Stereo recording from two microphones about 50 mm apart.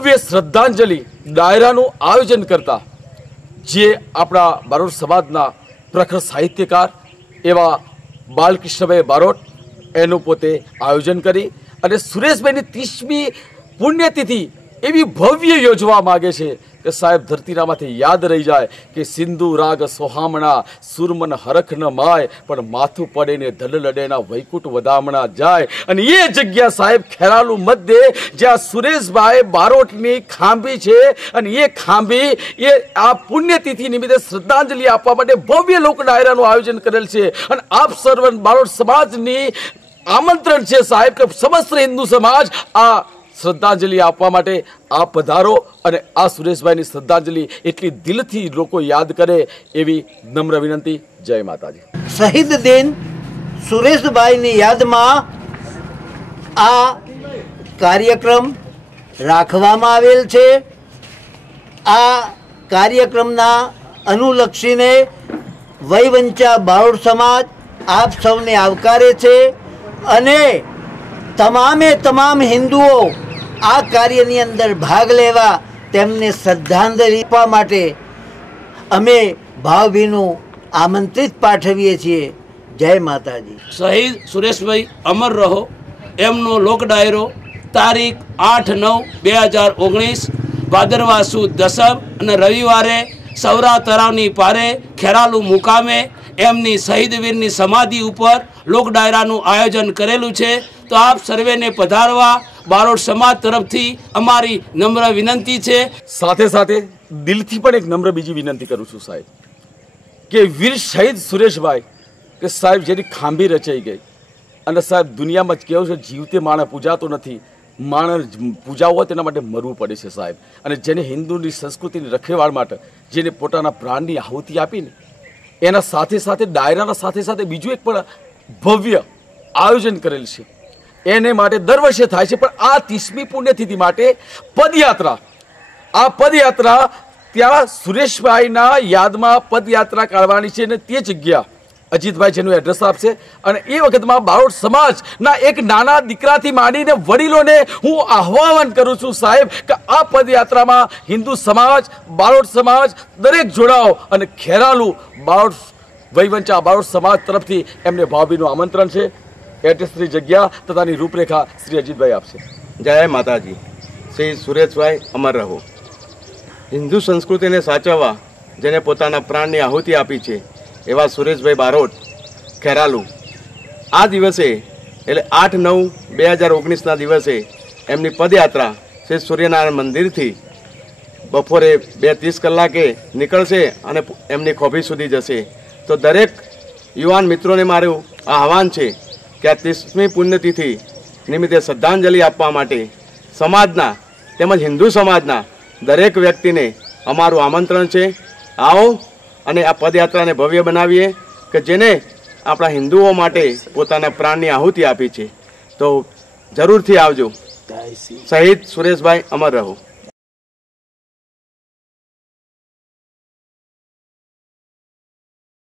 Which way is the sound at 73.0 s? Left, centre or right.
Left.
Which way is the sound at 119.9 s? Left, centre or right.
Centre.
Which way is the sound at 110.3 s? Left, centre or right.
Centre.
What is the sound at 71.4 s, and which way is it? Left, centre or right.
A man's voice, centre.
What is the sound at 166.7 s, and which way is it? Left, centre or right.
A man's voice, centre.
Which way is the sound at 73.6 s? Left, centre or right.
Centre.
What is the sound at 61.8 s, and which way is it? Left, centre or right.
A man's voice, centre.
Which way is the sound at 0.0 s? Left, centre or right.
Centre.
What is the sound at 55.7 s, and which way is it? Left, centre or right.
Vehicle, right.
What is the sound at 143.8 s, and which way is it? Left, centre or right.
A man's voice, centre.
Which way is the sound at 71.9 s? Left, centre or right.
Centre.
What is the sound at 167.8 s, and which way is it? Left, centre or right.
A man's voice, centre.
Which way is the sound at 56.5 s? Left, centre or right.
Centre.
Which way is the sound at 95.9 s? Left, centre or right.
Centre.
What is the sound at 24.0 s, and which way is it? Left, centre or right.
A man's voice, centre.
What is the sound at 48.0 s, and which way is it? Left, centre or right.
A man's voice, centre.